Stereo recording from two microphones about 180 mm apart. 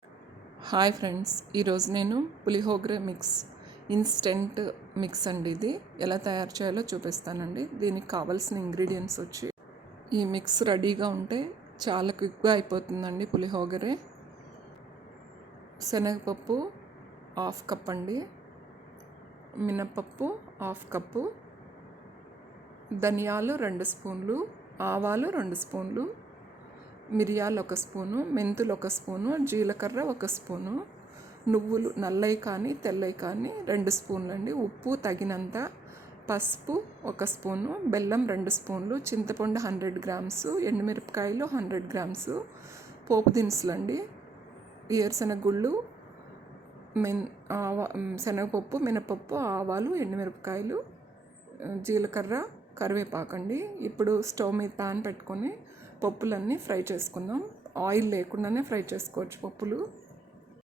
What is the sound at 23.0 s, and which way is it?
A woman's voice, 15° right (ahead or behind).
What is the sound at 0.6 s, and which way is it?
A woman's voice, 20° right (ahead or behind).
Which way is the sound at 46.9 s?
10° right (ahead or behind).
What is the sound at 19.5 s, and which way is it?
Speech, 10° right (ahead or behind).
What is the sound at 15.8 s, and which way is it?
A woman's voice, 20° right (ahead or behind).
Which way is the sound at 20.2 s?
10° right (ahead or behind).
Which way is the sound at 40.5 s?
15° right (ahead or behind).